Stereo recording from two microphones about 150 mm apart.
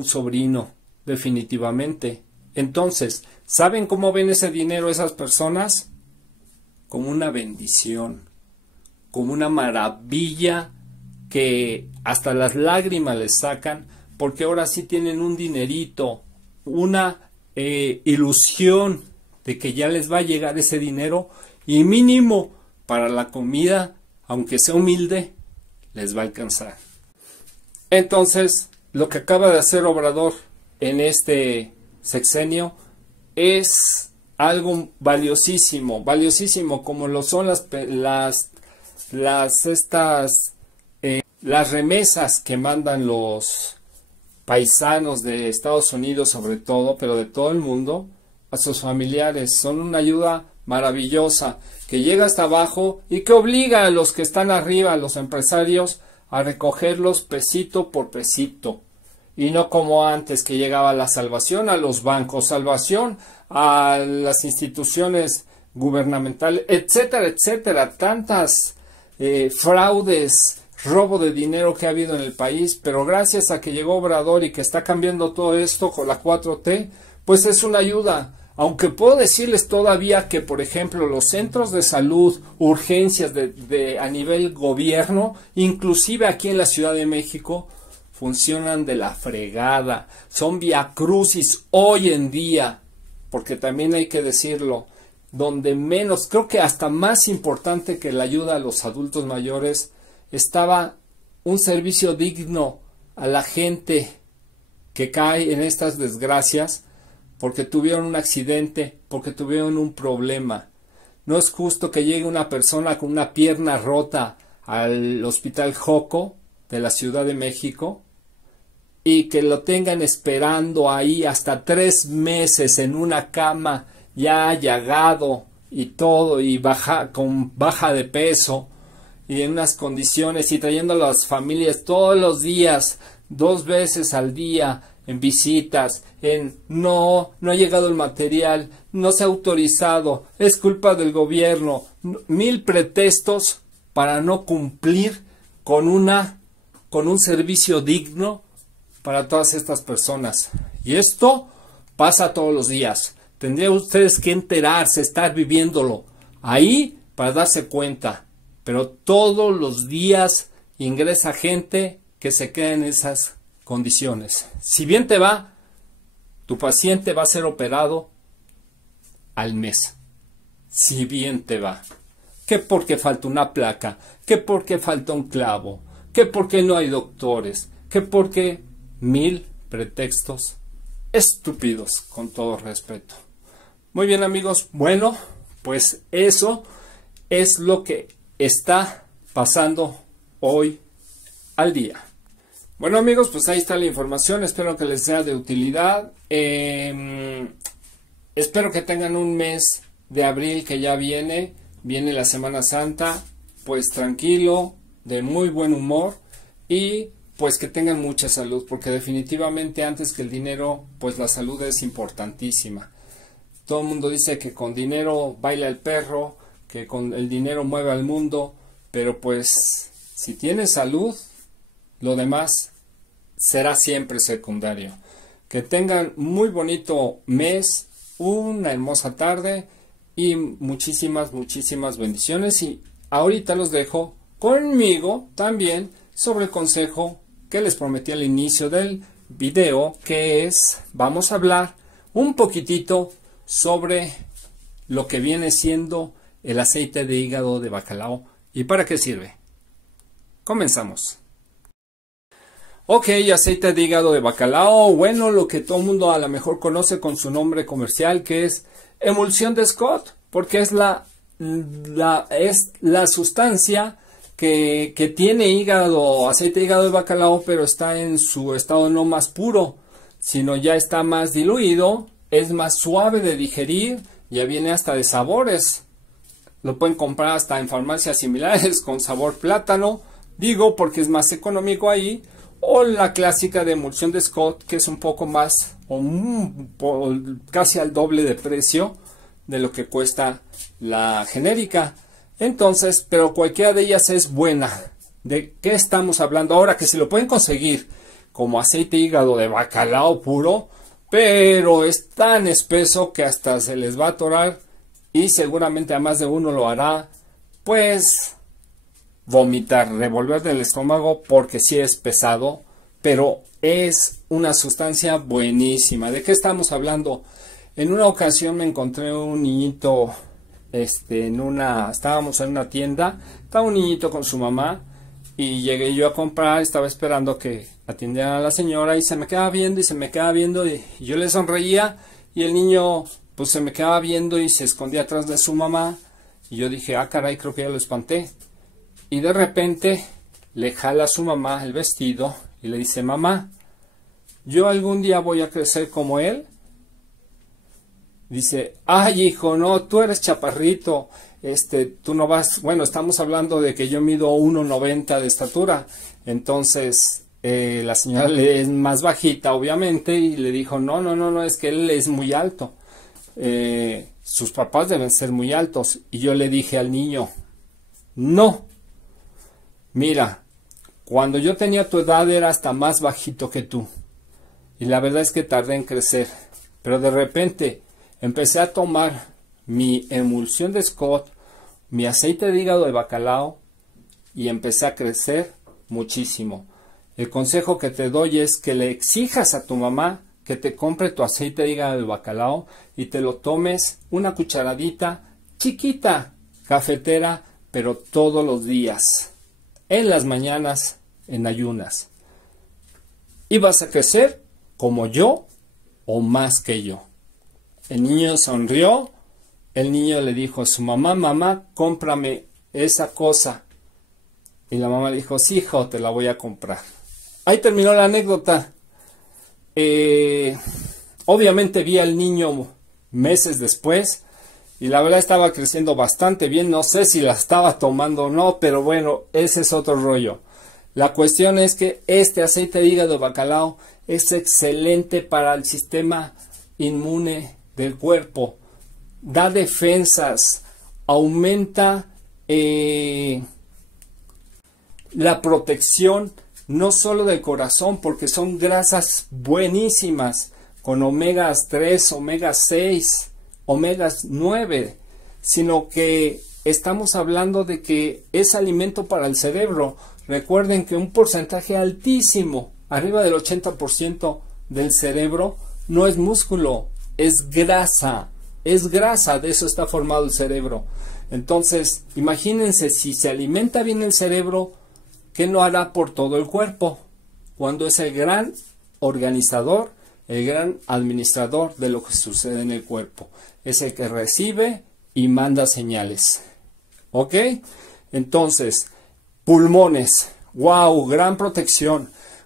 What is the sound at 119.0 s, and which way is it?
Speech, 20° left (ahead or behind).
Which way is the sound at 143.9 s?
10° left (ahead or behind).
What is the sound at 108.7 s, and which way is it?
Speech, 15° left (ahead or behind).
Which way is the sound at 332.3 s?
15° left (ahead or behind).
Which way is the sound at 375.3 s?
15° left (ahead or behind).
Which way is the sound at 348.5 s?
15° left (ahead or behind).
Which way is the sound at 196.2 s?
40° left (ahead or behind).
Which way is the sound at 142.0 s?
20° left (ahead or behind).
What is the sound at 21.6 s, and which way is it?
Speech, 10° left (ahead or behind).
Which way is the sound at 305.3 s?
25° left (ahead or behind).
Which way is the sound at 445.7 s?
15° left (ahead or behind).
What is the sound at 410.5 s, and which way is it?
Speech, 60° left (ahead or behind).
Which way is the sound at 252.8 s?
Centre (ahead or behind).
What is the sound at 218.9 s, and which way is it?
Speech, 30° left (ahead or behind).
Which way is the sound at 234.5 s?
25° left (ahead or behind).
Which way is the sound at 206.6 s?
35° left (ahead or behind).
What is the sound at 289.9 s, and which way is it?
Speech, 20° left (ahead or behind).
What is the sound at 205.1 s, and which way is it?
Speech, 40° left (ahead or behind).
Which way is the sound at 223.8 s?
35° left (ahead or behind).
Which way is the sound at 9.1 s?
15° left (ahead or behind).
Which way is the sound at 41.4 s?
10° left (ahead or behind).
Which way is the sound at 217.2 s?
25° left (ahead or behind).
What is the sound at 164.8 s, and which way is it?
A man's voice, centre (ahead or behind).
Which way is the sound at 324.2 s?
15° left (ahead or behind).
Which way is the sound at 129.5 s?
15° left (ahead or behind).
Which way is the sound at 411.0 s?
30° left (ahead or behind).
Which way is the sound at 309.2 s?
20° left (ahead or behind).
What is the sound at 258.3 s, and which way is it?
Speech, 10° left (ahead or behind).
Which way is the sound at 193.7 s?
15° left (ahead or behind).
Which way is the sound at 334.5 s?
20° left (ahead or behind).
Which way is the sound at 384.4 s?
20° left (ahead or behind).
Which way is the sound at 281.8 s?
10° left (ahead or behind).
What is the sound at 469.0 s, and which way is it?
Speech, 25° left (ahead or behind).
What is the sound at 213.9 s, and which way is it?
Speech, 35° left (ahead or behind).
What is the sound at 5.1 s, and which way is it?
Speech, 15° left (ahead or behind).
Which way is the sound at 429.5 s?
25° left (ahead or behind).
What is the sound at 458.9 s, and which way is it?
Speech, 20° left (ahead or behind).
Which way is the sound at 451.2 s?
15° left (ahead or behind).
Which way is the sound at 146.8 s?
15° left (ahead or behind).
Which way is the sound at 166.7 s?
15° left (ahead or behind).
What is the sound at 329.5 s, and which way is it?
Speech, 20° left (ahead or behind).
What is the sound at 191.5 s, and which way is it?
Speech, 10° left (ahead or behind).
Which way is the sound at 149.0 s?
10° left (ahead or behind).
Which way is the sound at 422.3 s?
30° left (ahead or behind).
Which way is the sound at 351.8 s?
20° left (ahead or behind).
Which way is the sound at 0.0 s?
5° left (ahead or behind).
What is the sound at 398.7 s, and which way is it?
Speech, 20° left (ahead or behind).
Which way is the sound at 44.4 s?
20° left (ahead or behind).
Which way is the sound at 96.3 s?
20° left (ahead or behind).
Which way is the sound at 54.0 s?
15° left (ahead or behind).